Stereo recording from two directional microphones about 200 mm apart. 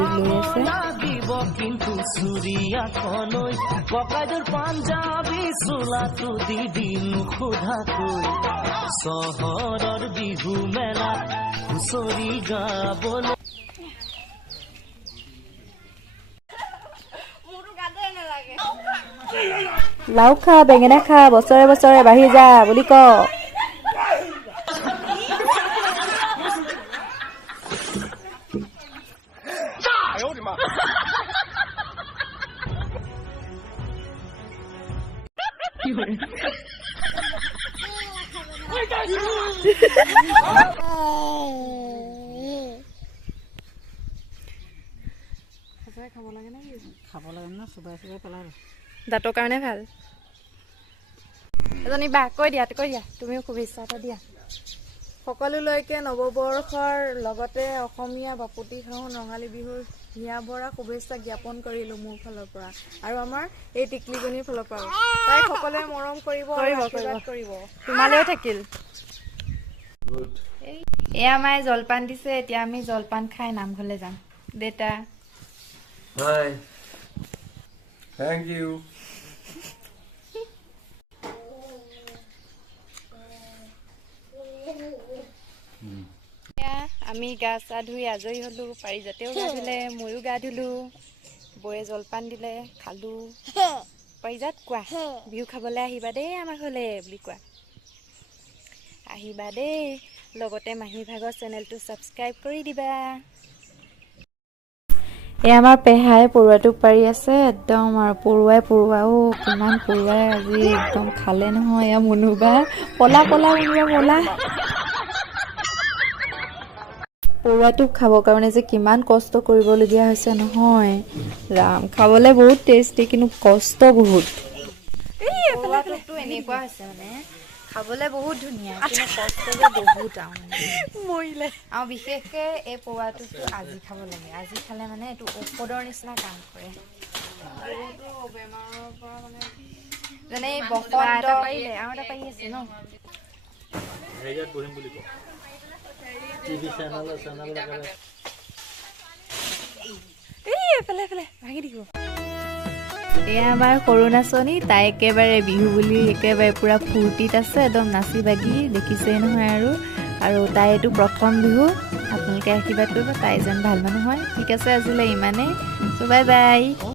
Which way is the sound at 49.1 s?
5° left (ahead or behind).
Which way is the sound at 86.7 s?
Centre (ahead or behind).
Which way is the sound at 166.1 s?
50° right (ahead or behind).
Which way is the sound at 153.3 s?
50° right (ahead or behind).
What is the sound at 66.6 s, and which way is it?
Speech, 5° right (ahead or behind).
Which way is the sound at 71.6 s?
Centre (ahead or behind).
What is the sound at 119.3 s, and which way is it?
Speech, 35° right (ahead or behind).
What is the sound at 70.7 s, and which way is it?
A woman's voice, centre (ahead or behind).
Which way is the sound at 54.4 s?
30° left (ahead or behind).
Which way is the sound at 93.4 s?
15° left (ahead or behind).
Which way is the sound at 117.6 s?
40° right (ahead or behind).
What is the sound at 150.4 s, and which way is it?
Music, 5° right (ahead or behind).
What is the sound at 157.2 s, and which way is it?
A woman's voice, 45° right (ahead or behind).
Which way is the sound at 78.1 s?
10° left (ahead or behind).